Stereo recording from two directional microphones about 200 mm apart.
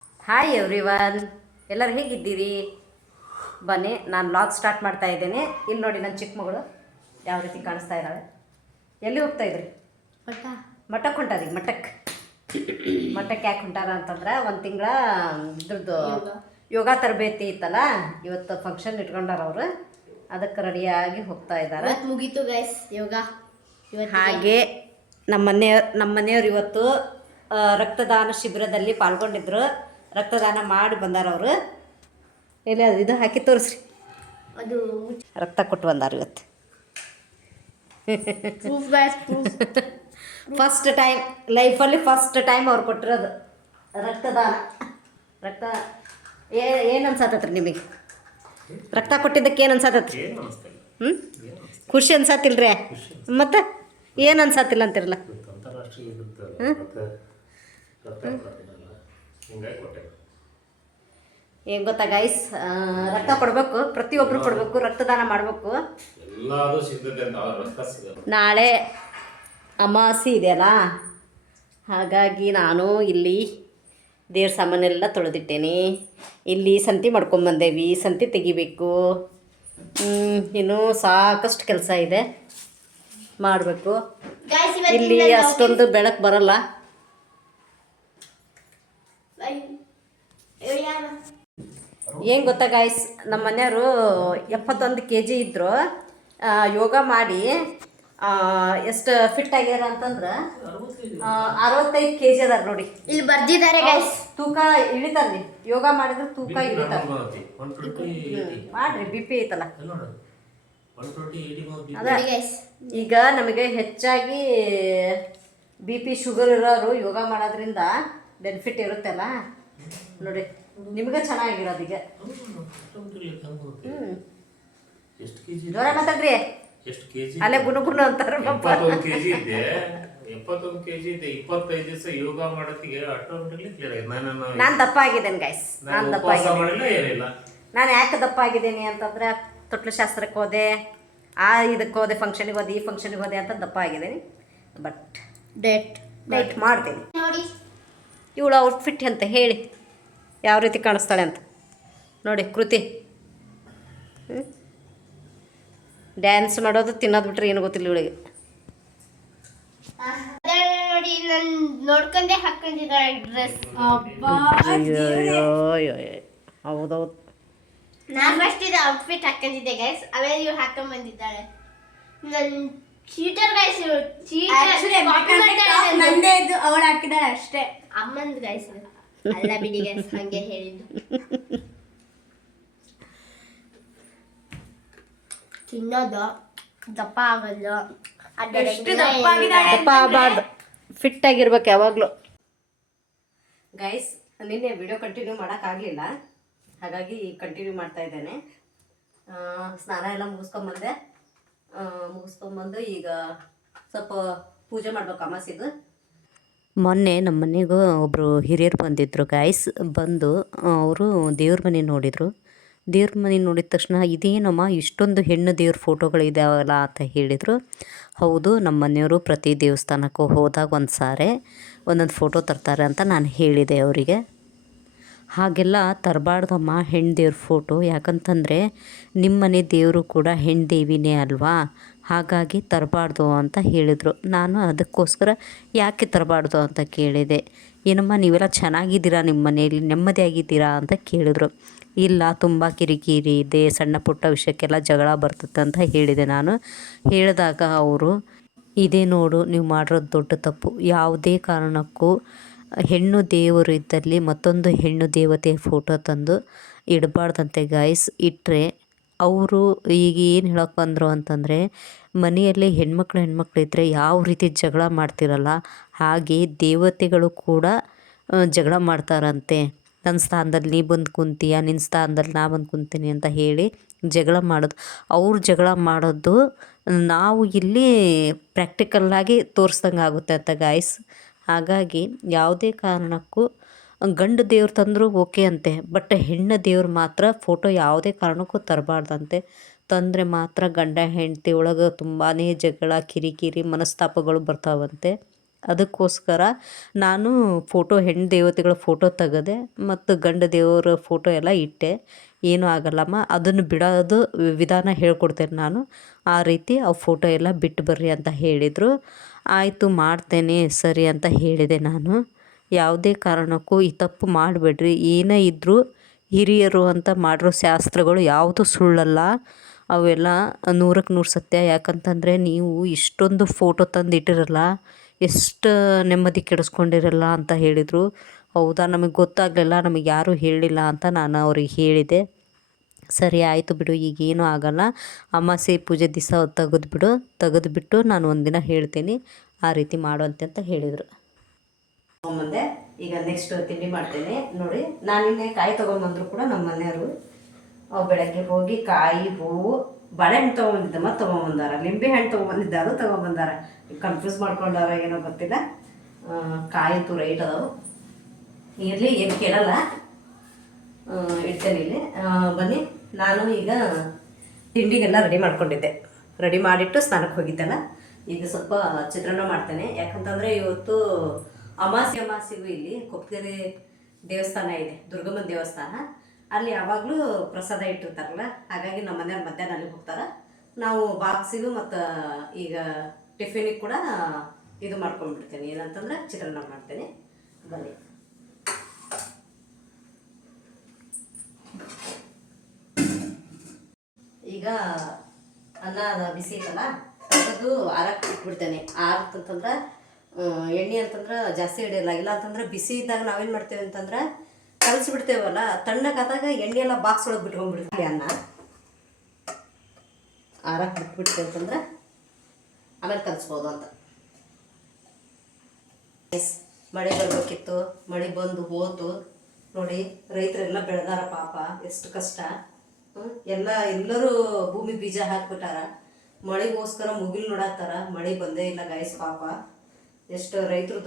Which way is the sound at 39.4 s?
45° right (ahead or behind).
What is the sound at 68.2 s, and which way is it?
A woman's voice, 25° right (ahead or behind).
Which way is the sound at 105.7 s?
10° right (ahead or behind).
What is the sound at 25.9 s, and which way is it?
A woman's voice, 55° right (ahead or behind).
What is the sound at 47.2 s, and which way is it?
A woman's voice, 50° right (ahead or behind).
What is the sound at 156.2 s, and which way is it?
Speech, centre (ahead or behind).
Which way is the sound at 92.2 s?
25° right (ahead or behind).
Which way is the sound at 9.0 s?
10° left (ahead or behind).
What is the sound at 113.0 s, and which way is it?
A woman's voice, centre (ahead or behind).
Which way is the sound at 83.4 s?
Centre (ahead or behind).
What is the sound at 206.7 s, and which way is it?
Speech, 45° left (ahead or behind).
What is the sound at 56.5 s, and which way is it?
Speech, 50° right (ahead or behind).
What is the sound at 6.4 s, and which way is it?
Speech, centre (ahead or behind).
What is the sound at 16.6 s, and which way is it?
Speech, 5° left (ahead or behind).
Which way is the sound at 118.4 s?
10° right (ahead or behind).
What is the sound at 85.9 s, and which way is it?
A woman's voice, 25° right (ahead or behind).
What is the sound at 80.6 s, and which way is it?
A woman's voice, 10° right (ahead or behind).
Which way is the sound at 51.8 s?
40° right (ahead or behind).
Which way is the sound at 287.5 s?
40° left (ahead or behind).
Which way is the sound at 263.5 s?
50° left (ahead or behind).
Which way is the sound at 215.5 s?
50° left (ahead or behind).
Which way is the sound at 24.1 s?
55° right (ahead or behind).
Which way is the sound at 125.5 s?
20° right (ahead or behind).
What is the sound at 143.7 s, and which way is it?
A woman's voice, 10° right (ahead or behind).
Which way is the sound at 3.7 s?
15° right (ahead or behind).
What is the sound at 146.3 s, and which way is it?
A woman's voice, 15° right (ahead or behind).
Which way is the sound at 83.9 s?
15° right (ahead or behind).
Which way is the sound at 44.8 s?
Centre (ahead or behind).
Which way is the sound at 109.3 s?
10° right (ahead or behind).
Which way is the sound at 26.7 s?
30° right (ahead or behind).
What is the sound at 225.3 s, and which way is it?
Speech, 50° left (ahead or behind).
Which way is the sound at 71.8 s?
45° right (ahead or behind).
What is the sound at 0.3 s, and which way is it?
A woman's voice, 10° right (ahead or behind).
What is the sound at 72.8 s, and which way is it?
A woman's voice, 25° right (ahead or behind).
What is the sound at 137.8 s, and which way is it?
A woman's voice, 10° right (ahead or behind).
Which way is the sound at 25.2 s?
40° right (ahead or behind).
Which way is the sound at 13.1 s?
5° left (ahead or behind).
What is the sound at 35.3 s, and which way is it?
A woman's voice, 10° right (ahead or behind).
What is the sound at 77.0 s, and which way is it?
Speech, 40° right (ahead or behind).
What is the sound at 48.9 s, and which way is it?
A woman's voice, 20° right (ahead or behind).